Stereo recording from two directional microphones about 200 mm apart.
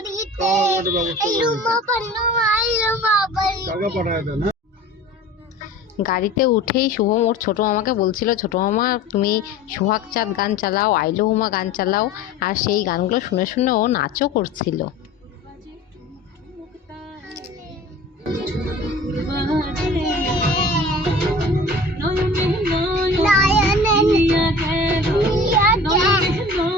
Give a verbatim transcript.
গাড়িতে উঠেই শুভম ওর ছোটো মামাকে বলছিল, ছোটো মামা তুমি সোহাগ চাঁদ গান চালাও, আইলো হুমা গান চালাও, আর সেই গানগুলো শুনে শুনে ও নাচও করছিল।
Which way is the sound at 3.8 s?
45° right (ahead or behind).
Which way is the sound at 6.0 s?
45° left (ahead or behind).